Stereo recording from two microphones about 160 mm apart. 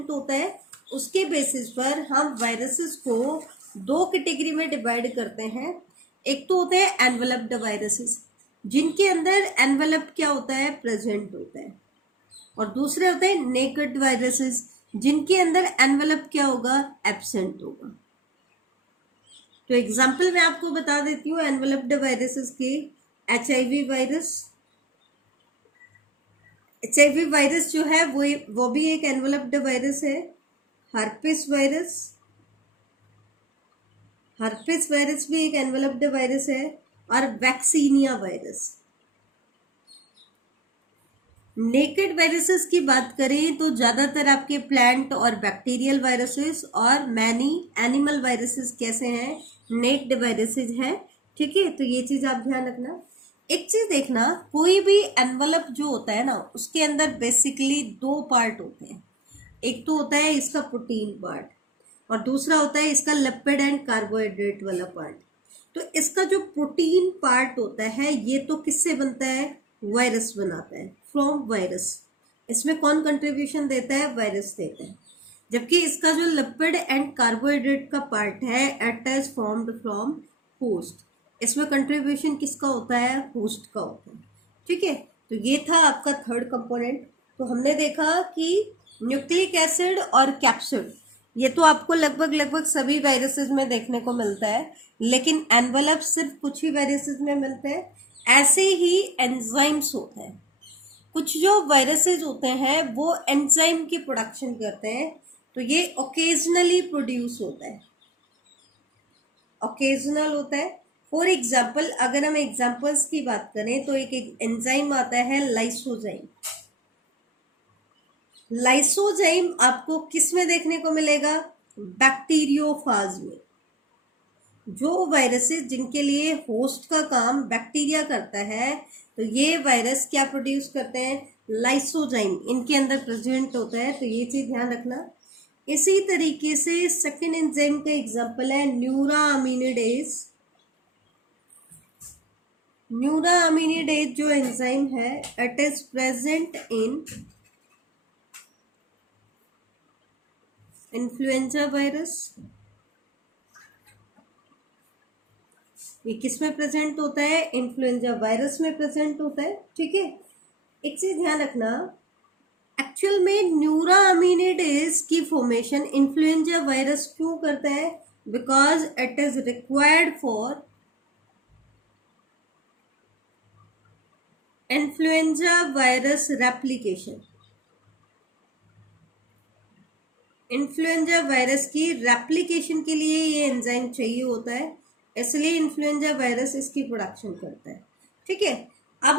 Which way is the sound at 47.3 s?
70° right (ahead or behind).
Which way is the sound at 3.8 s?
40° right (ahead or behind).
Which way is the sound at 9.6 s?
75° right (ahead or behind).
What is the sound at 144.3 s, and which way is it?
Speech, 90° right.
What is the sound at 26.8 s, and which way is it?
A woman's voice, 70° right (ahead or behind).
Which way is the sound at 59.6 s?
70° right (ahead or behind).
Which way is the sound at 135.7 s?
70° right (ahead or behind).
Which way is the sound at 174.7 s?
75° right (ahead or behind).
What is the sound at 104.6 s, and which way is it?
Speech, 60° right (ahead or behind).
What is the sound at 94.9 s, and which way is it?
Speech, 40° right (ahead or behind).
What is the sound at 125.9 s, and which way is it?
A woman's voice, 65° right (ahead or behind).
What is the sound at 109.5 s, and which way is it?
Speech, 50° right (ahead or behind).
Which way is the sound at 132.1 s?
70° right (ahead or behind).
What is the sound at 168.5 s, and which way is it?
Speech, 70° right (ahead or behind).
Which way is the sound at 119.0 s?
60° right (ahead or behind).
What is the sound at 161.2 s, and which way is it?
Speech, 90° right.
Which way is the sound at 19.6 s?
85° right.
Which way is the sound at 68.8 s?
80° right.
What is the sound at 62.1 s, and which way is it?
A woman's voice, 80° right.